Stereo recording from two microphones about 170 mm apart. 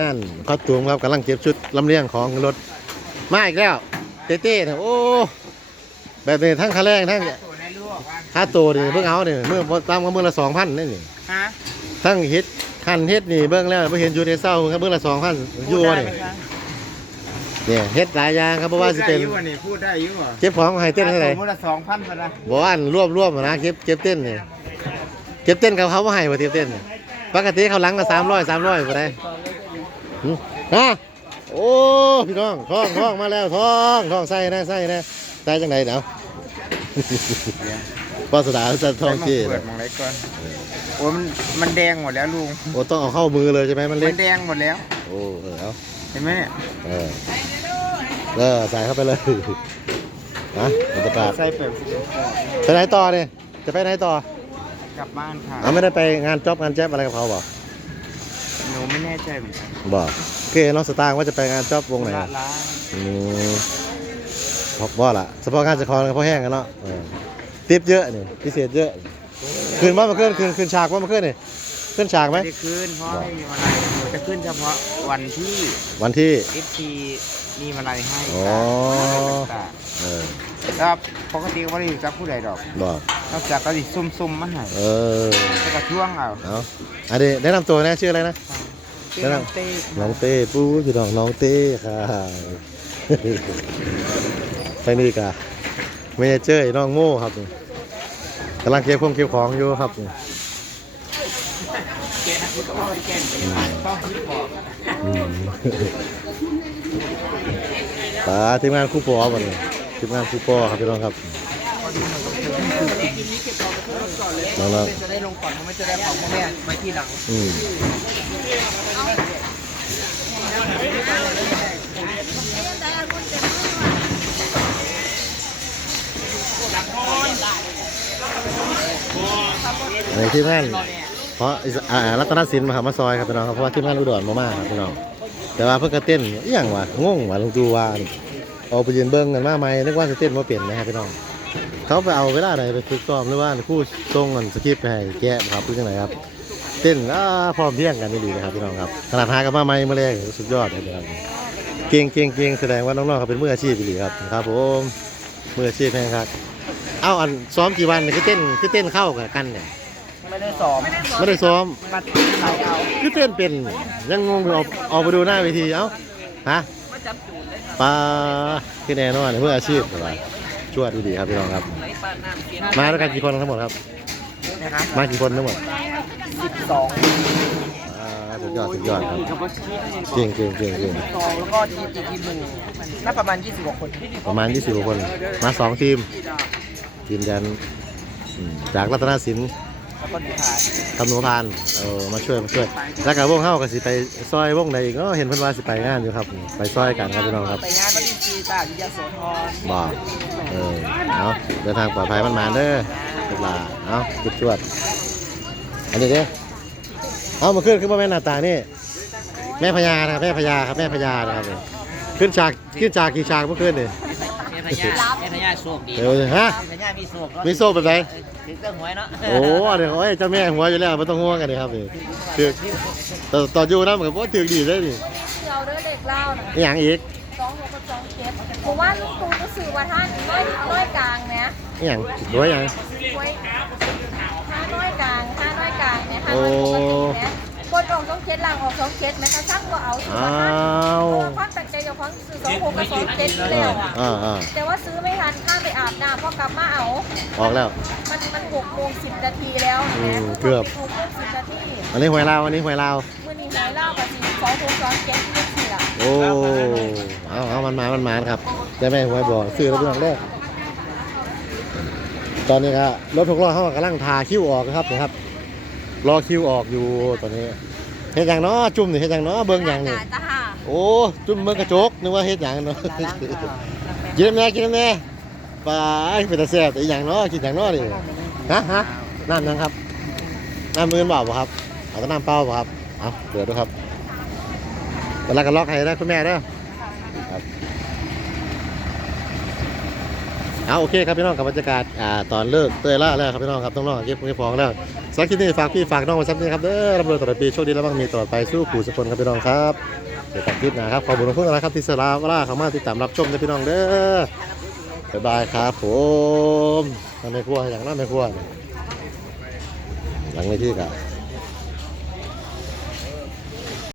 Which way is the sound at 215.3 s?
40° left (ahead or behind).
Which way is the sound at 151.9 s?
10° left (ahead or behind).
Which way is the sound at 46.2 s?
15° right (ahead or behind).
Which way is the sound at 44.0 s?
25° right (ahead or behind).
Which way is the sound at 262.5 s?
30° left (ahead or behind).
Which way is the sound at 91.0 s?
30° left (ahead or behind).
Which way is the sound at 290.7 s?
Centre (ahead or behind).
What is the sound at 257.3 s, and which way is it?
Speech, 5° right (ahead or behind).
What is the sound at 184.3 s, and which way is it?
Speech, 10° right (ahead or behind).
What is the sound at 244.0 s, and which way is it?
Speech, 5° right (ahead or behind).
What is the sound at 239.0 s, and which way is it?
Speech, 20° right (ahead or behind).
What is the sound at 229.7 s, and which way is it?
Speech, 20° right (ahead or behind).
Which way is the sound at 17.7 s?
5° left (ahead or behind).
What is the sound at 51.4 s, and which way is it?
Speech, 55° right (ahead or behind).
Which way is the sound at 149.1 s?
Centre (ahead or behind).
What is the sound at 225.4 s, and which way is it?
Speech, 20° right (ahead or behind).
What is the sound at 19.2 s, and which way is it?
Speech, 90° left.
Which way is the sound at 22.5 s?
Centre (ahead or behind).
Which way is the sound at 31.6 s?
15° left (ahead or behind).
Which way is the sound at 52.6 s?
Centre (ahead or behind).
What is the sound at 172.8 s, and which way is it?
A man's voice, 10° right (ahead or behind).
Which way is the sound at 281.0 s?
Centre (ahead or behind).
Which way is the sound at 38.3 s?
Centre (ahead or behind).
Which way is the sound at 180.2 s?
Centre (ahead or behind).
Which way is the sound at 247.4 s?
5° right (ahead or behind).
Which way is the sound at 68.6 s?
15° left (ahead or behind).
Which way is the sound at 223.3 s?
Centre (ahead or behind).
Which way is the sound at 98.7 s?
Centre (ahead or behind).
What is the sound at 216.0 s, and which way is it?
Speech, 5° left (ahead or behind).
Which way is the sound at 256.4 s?
15° left (ahead or behind).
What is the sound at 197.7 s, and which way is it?
Speech, 75° right (ahead or behind).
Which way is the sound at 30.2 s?
15° left (ahead or behind).